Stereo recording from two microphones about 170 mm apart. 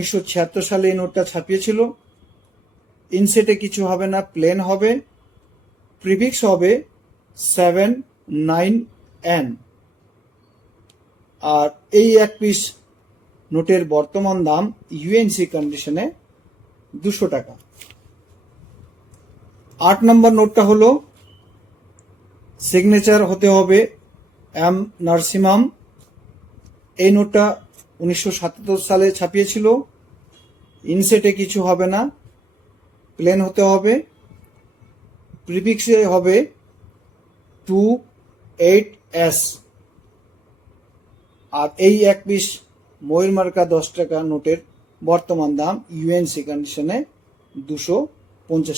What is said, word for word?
উনিশশো ছিয়াত্তর সালে এই নোটটা ছাপিয়েছিল। ইনসেটে কিছু হবে না, প্লেন হবে, প্রিফিক্স হবে সেভেন নাইন এন। আর এই এক পিস নোটের বর্তমান দাম ইউএনসি কন্ডিশনে দুশো টাকা। আট নম্বর নোটটা হলো সিগনেচার হতে হবে এম নরসিম্হাম। এই নোটটা উনিশশো সাতাত্তর সালে ছাপিয়েছিল। ইনসেটে কিছু হবে না, প্লেন হতে হবে, প্রিফিক্সে হবে টু এইট এস। আর এই এক পিস ময়ূর মার্কা দশ টাকা নোটের বর্তমান দাম ইউএনসি কন্ডিশনে দুশো পঞ্চাশ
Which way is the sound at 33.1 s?
15° right (ahead or behind).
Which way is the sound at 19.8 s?
20° right (ahead or behind).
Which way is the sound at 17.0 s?
15° right (ahead or behind).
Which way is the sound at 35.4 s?
15° right (ahead or behind).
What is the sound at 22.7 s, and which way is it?
Speech, 15° right (ahead or behind).